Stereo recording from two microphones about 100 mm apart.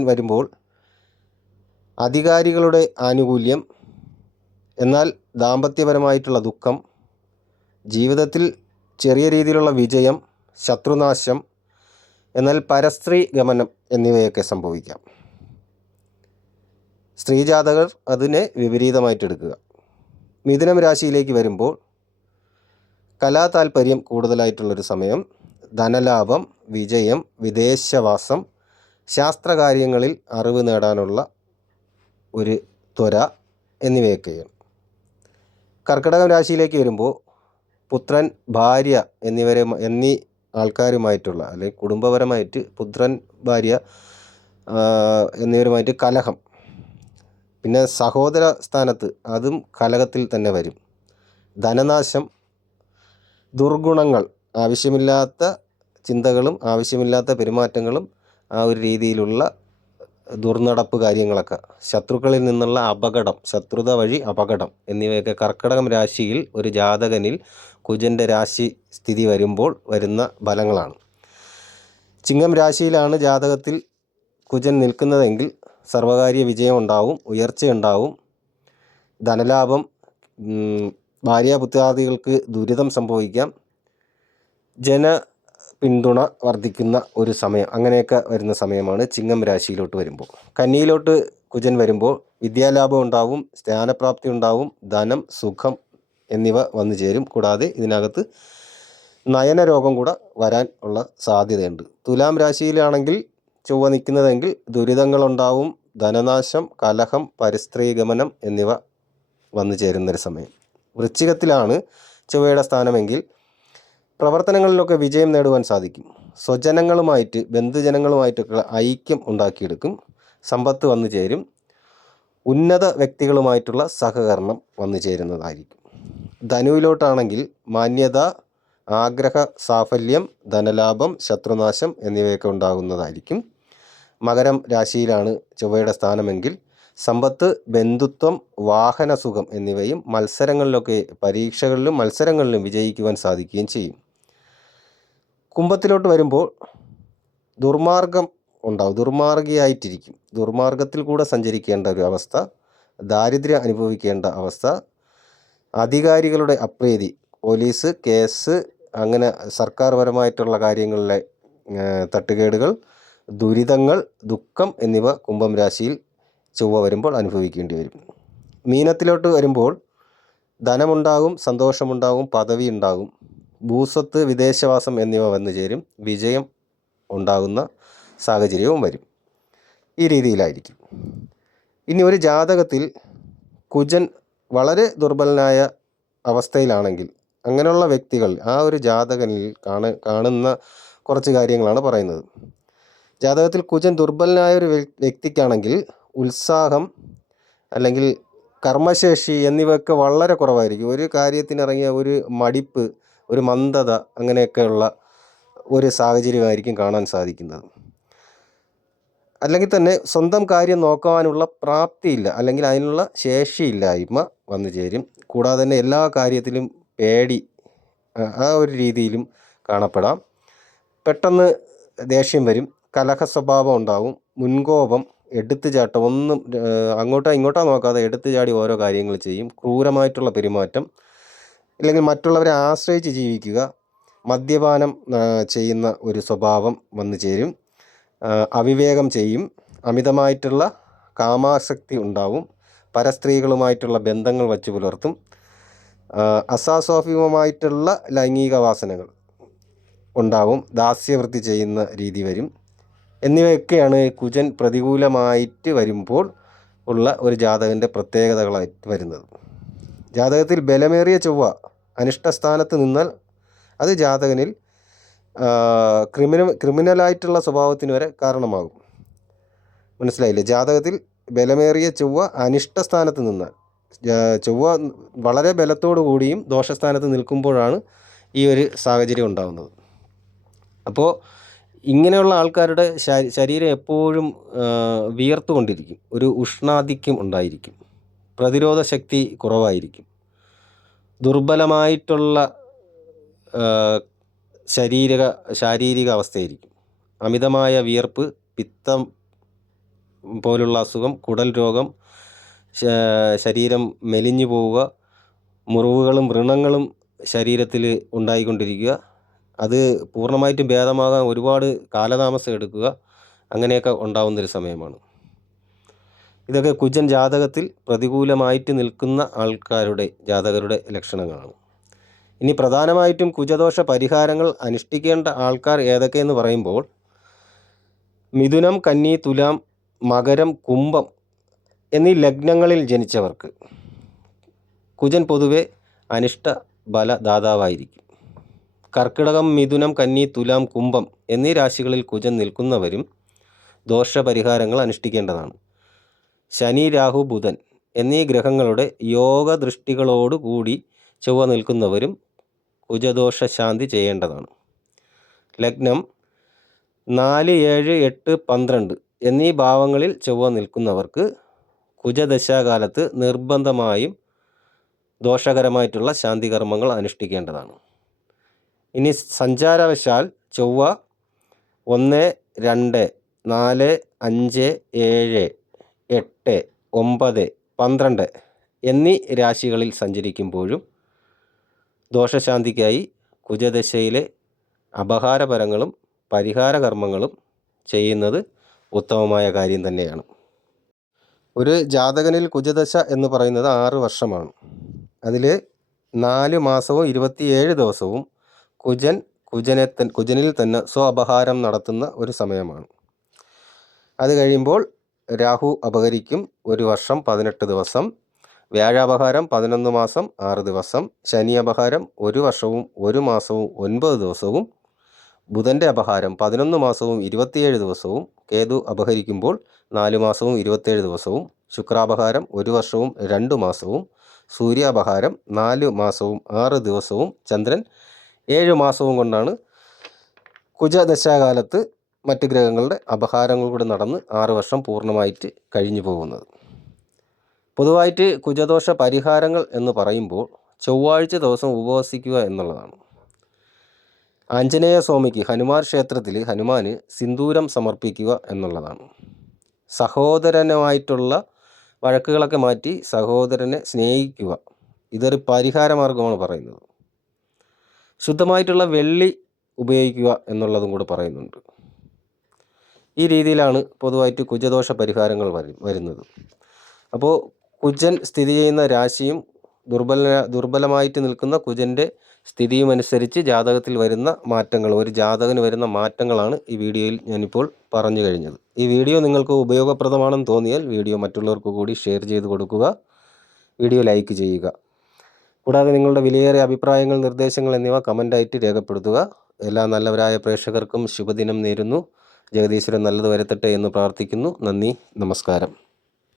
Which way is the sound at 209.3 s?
30° left (ahead or behind).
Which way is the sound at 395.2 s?
30° left (ahead or behind).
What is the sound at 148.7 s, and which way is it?
Speech, 35° left (ahead or behind).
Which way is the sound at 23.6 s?
30° left (ahead or behind).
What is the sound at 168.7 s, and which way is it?
Speech, 35° left (ahead or behind).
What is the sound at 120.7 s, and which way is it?
Speech, 25° left (ahead or behind).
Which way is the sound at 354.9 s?
20° left (ahead or behind).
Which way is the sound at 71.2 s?
30° left (ahead or behind).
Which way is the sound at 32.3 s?
25° left (ahead or behind).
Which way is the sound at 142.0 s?
30° left (ahead or behind).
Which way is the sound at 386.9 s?
5° left (ahead or behind).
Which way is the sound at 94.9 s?
35° left (ahead or behind).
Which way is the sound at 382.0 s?
15° left (ahead or behind).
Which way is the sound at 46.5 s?
20° left (ahead or behind).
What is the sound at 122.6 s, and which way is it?
Speech, 30° left (ahead or behind).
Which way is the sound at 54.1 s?
45° left (ahead or behind).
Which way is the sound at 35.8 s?
35° left (ahead or behind).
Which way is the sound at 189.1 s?
35° left (ahead or behind).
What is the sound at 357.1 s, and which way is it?
Speech, 25° left (ahead or behind).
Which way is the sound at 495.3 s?
50° left (ahead or behind).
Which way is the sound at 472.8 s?
15° left (ahead or behind).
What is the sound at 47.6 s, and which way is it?
Speech, 40° left (ahead or behind).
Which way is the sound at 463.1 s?
25° left (ahead or behind).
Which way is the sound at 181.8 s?
30° left (ahead or behind).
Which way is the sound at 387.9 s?
15° left (ahead or behind).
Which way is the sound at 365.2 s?
20° left (ahead or behind).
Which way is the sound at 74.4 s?
30° left (ahead or behind).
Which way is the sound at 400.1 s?
40° left (ahead or behind).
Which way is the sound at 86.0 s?
20° left (ahead or behind).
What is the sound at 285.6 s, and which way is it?
A man's voice, 25° left (ahead or behind).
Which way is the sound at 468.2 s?
30° left (ahead or behind).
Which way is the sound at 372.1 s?
25° left (ahead or behind).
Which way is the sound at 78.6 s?
25° left (ahead or behind).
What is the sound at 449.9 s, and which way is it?
Speech, 25° left (ahead or behind).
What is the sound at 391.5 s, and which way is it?
Speech, 45° left (ahead or behind).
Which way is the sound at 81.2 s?
40° left (ahead or behind).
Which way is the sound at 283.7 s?
15° left (ahead or behind).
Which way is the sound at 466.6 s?
30° left (ahead or behind).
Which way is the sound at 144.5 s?
35° left (ahead or behind).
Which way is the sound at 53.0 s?
30° left (ahead or behind).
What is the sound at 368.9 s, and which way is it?
Speech, 20° left (ahead or behind).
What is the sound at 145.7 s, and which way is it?
Speech, 30° left (ahead or behind).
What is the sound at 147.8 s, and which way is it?
Speech, 30° left (ahead or behind).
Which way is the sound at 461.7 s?
5° left (ahead or behind).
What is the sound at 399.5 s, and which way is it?
Speech, 20° left (ahead or behind).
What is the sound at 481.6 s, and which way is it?
Speech, 20° left (ahead or behind).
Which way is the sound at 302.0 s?
20° left (ahead or behind).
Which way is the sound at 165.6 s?
35° left (ahead or behind).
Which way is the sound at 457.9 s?
25° left (ahead or behind).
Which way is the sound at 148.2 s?
15° left (ahead or behind).